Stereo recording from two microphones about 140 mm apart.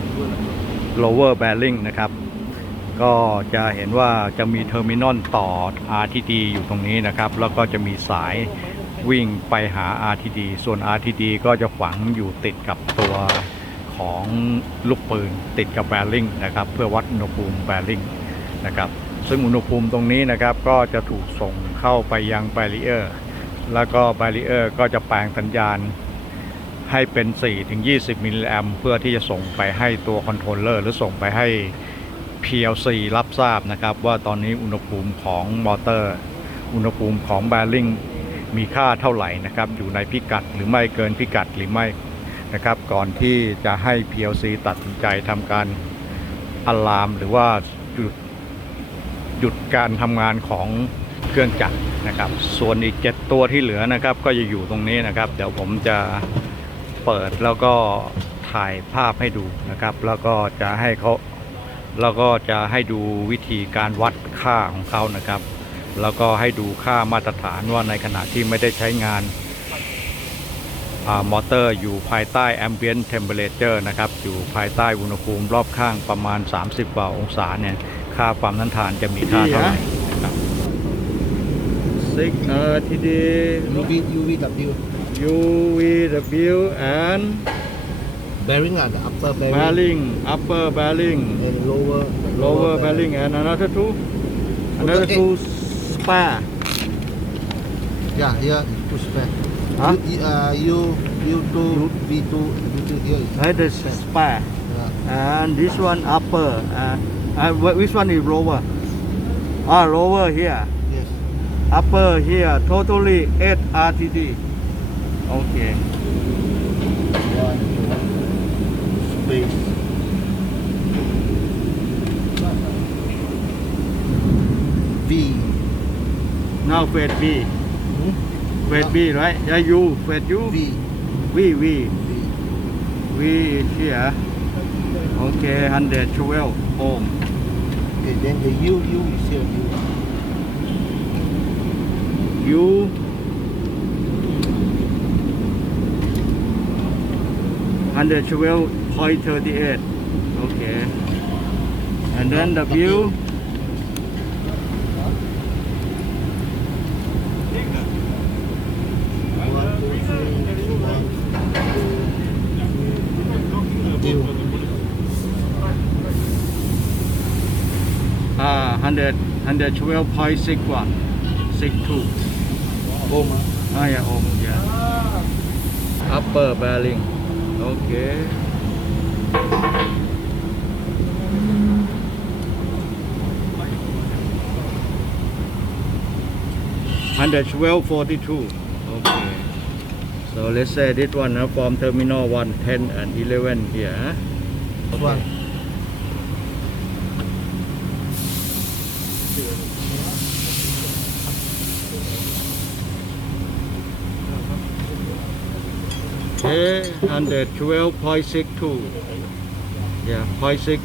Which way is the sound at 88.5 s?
45° left (ahead or behind).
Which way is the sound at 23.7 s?
10° right (ahead or behind).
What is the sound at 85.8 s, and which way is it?
Speech, 10° right (ahead or behind).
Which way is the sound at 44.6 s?
5° right (ahead or behind).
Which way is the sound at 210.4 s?
Centre (ahead or behind).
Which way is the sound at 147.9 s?
15° right (ahead or behind).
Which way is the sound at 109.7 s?
20° right (ahead or behind).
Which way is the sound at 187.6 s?
Centre (ahead or behind).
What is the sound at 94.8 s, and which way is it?
Speech, 10° right (ahead or behind).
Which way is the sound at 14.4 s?
5° right (ahead or behind).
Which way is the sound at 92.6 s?
5° right (ahead or behind).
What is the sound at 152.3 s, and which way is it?
Speech, 15° right (ahead or behind).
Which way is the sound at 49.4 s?
10° right (ahead or behind).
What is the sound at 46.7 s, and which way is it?
Speech, 10° right (ahead or behind).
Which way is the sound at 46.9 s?
10° right (ahead or behind).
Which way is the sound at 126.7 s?
Centre (ahead or behind).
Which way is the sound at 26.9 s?
10° right (ahead or behind).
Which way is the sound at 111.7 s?
15° right (ahead or behind).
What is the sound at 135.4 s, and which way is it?
Speech, 15° right (ahead or behind).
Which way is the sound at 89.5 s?
5° right (ahead or behind).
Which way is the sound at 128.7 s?
5° right (ahead or behind).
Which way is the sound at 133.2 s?
20° right (ahead or behind).